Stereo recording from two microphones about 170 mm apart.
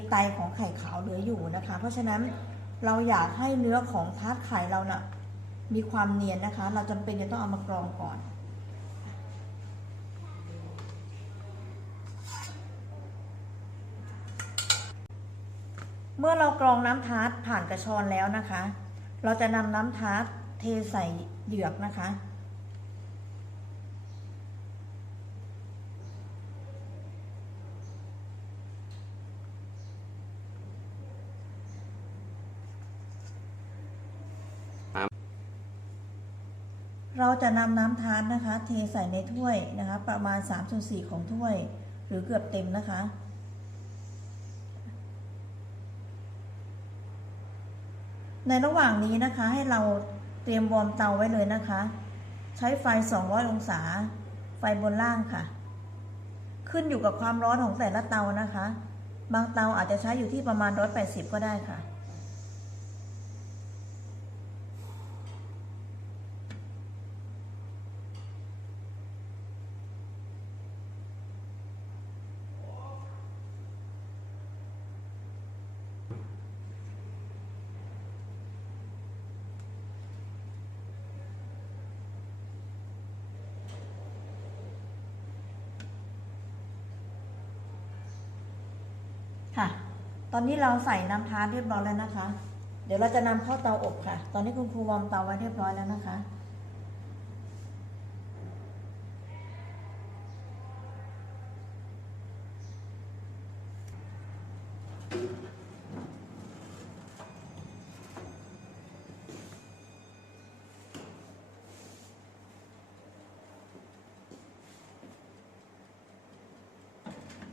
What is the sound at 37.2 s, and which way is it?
A woman's voice, 20° right (ahead or behind).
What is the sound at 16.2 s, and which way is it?
A woman's voice, 10° right (ahead or behind).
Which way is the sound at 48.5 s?
20° right (ahead or behind).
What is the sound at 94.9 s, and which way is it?
A woman's voice, 25° right (ahead or behind).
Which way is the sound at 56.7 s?
15° right (ahead or behind).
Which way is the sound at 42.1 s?
25° right (ahead or behind).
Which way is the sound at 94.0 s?
35° right (ahead or behind).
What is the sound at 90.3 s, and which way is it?
A woman's voice, 5° right (ahead or behind).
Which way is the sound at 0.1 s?
20° right (ahead or behind).